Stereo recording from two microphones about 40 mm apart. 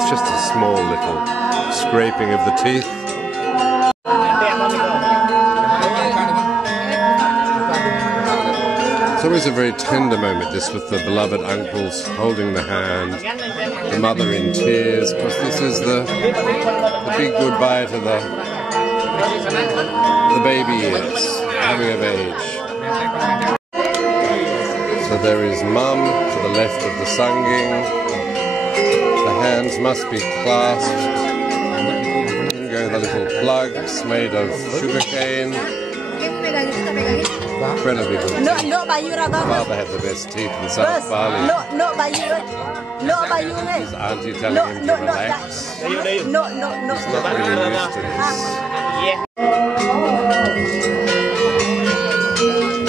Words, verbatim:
It's just a small little scraping of the teeth. It's always a very tender moment, this, with the beloved uncles holding the hand, the mother in tears, because this is the, the big goodbye to the, the baby years, coming of age. So there is Mum to the left of the Sanging. The hands must be clasped. And go the little plugs made of sugarcane. Incredibly good. No, no, Father had the best teeth in South Bali. No, no, no, his auntie telling no, him no, to relax. No, no, no, no. He's not really used to this.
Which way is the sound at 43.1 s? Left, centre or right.
Centre.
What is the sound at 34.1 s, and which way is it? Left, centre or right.
Speech, left.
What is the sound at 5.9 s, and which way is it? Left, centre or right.
Music, centre.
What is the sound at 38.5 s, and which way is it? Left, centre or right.
Speech, right.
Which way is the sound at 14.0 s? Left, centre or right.
Centre.